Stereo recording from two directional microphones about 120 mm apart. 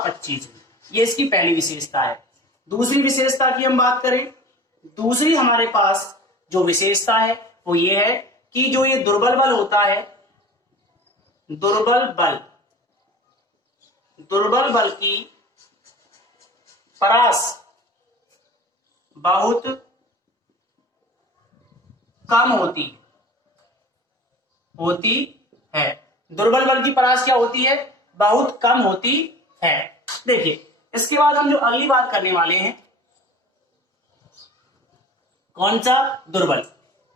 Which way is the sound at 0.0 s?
25° left (ahead or behind).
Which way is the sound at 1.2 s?
30° left (ahead or behind).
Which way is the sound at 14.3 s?
30° left (ahead or behind).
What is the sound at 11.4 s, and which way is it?
Speech, 25° left (ahead or behind).